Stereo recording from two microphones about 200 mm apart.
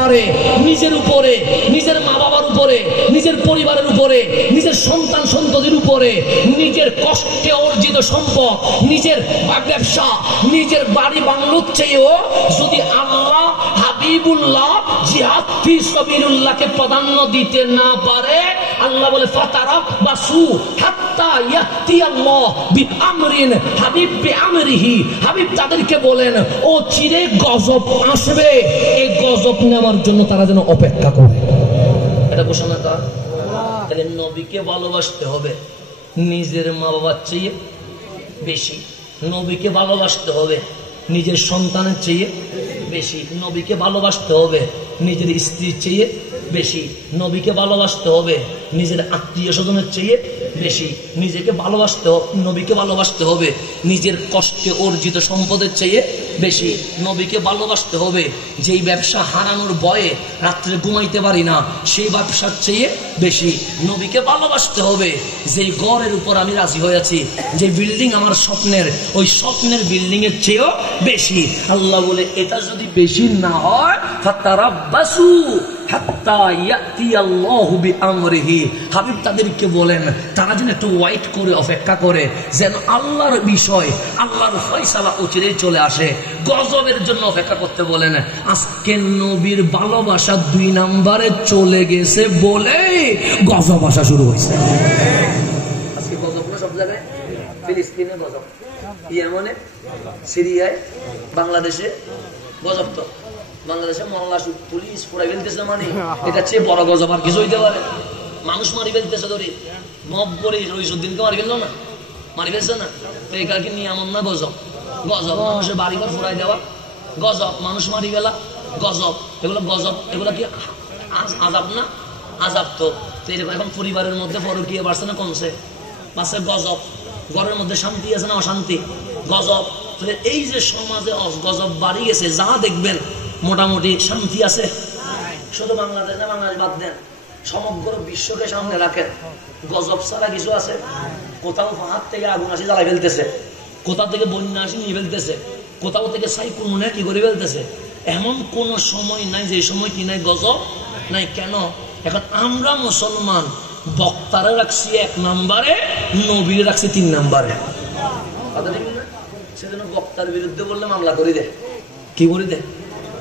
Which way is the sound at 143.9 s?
35° left (ahead or behind).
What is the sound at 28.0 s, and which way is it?
A man's voice, 40° left (ahead or behind).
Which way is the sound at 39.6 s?
40° left (ahead or behind).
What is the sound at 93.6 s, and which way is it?
A man's voice, 25° left (ahead or behind).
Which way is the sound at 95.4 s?
25° left (ahead or behind).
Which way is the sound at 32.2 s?
40° left (ahead or behind).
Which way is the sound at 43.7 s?
40° left (ahead or behind).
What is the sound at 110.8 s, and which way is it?
A man's voice, 25° left (ahead or behind).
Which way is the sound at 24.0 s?
40° left (ahead or behind).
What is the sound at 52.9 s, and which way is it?
A man's voice, 25° left (ahead or behind).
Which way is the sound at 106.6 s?
30° left (ahead or behind).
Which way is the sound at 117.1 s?
25° left (ahead or behind).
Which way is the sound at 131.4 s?
35° left (ahead or behind).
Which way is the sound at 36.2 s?
35° left (ahead or behind).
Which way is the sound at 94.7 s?
10° left (ahead or behind).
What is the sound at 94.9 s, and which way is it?
A man's voice, 30° left (ahead or behind).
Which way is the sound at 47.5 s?
40° left (ahead or behind).